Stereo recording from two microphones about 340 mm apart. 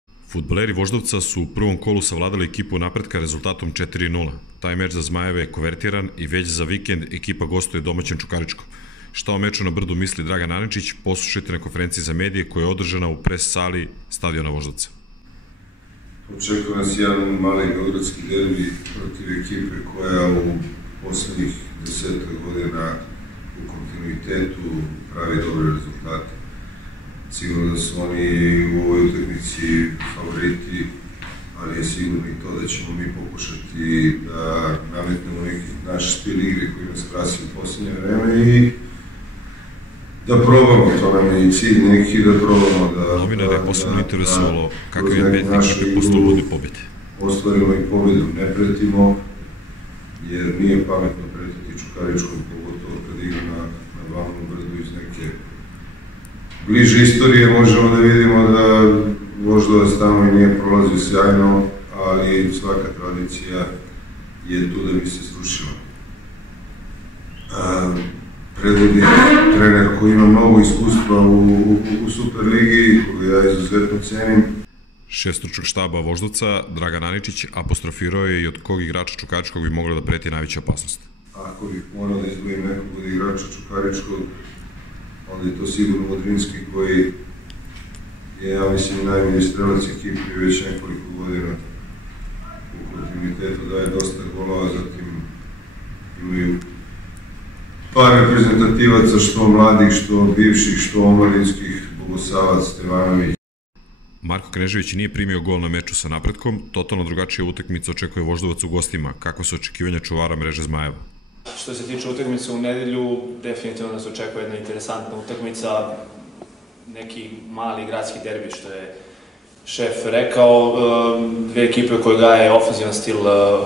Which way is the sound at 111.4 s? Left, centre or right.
Centre.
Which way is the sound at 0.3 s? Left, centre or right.
Left.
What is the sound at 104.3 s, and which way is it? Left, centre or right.
Speech, left.